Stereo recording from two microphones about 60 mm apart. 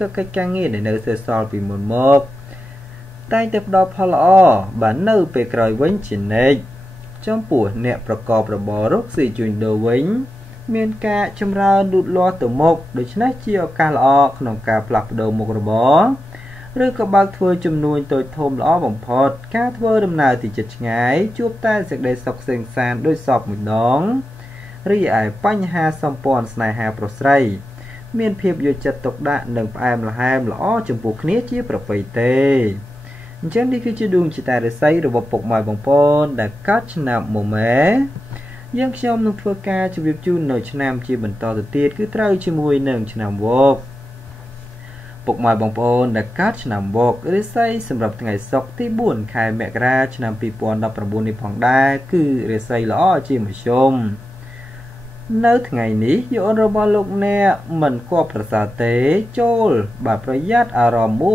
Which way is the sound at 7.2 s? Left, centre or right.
Right.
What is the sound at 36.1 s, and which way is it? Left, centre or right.
Speech, right.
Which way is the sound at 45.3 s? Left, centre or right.
Right.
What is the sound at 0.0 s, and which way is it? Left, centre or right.
Speech, right.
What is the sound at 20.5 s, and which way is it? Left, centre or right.
Speech, centre.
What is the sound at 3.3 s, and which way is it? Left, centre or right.
Speech, right.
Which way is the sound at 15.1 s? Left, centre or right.
Centre.